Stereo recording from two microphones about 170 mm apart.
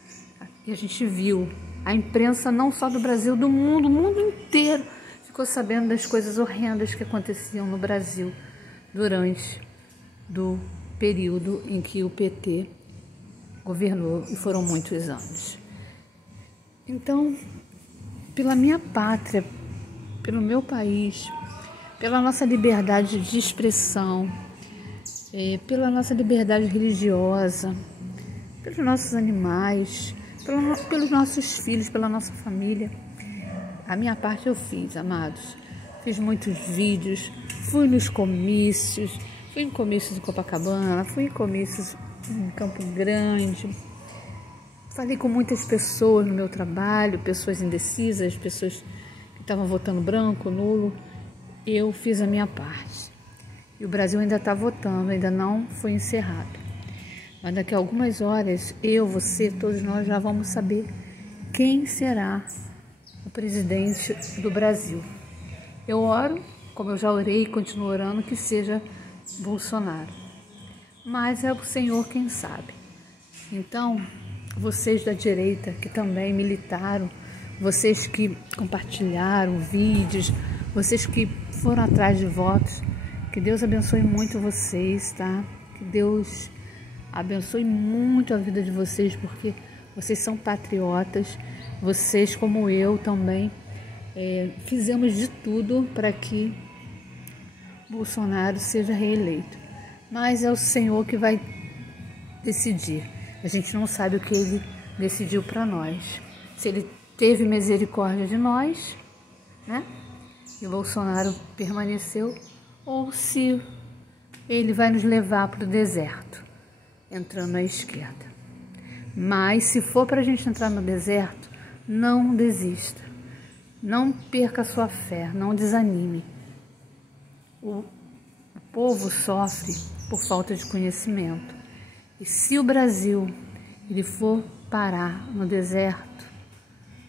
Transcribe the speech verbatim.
E a gente viu a imprensa não só do Brasil, do mundo, o mundo inteiro ficou sabendo das coisas horrendas que aconteciam no Brasil durante do período em que o P T governou, e foram muitos anos. Então, pela minha pátria, pelo meu país, pela nossa liberdade de expressão, é, pela nossa liberdade religiosa, pelos nossos animais, pelo, pelos nossos filhos, pela nossa família, a minha parte eu fiz, amados. Fiz muitos vídeos, fui nos comícios, fui em comícios em Copacabana, fui em comícios em Campo Grande, falei com muitas pessoas no meu trabalho, pessoas indecisas, pessoas que estavam votando branco, nulo. Eu fiz a minha parte. E o Brasil ainda está votando, ainda não foi encerrado. Mas daqui a algumas horas, eu, você, todos nós já vamos saber quem será o presidente do Brasil. Eu oro, como eu já orei e continuo orando, que seja Bolsonaro. Mas é o Senhor quem sabe. Então, vocês da direita que também militaram, vocês que compartilharam vídeos, vocês que foram atrás de votos, que Deus abençoe muito vocês, tá? Que Deus abençoe muito a vida de vocês, porque vocês são patriotas, vocês como eu também é, fizemos de tudo para que Bolsonaro seja reeleito. Mas é o Senhor que vai decidir. A gente não sabe o que Ele decidiu para nós. Se Ele teve misericórdia de nós, né? E o Bolsonaro permaneceu, ou se Ele vai nos levar para o deserto, entrando à esquerda. Mas se for para a gente entrar no deserto, não desista. Não perca a sua fé, não desanime. O, o povo sofre por falta de conhecimento. E se o Brasil ele for parar no deserto,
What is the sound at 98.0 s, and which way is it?
Speech, 20° left (ahead or behind).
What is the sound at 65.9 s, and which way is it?
A woman's voice, 20° left (ahead or behind).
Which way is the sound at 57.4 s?
25° left (ahead or behind).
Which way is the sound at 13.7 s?
15° left (ahead or behind).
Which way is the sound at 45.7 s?
20° left (ahead or behind).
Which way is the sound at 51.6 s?
30° left (ahead or behind).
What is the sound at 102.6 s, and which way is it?
A woman's voice, 20° left (ahead or behind).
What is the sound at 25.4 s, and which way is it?
A woman's voice, 30° left (ahead or behind).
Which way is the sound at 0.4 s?
20° left (ahead or behind).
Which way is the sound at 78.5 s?
30° left (ahead or behind).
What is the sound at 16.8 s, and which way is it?
Speech, 15° left (ahead or behind).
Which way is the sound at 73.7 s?
20° left (ahead or behind).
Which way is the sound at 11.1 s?
15° left (ahead or behind).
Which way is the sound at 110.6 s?
15° left (ahead or behind).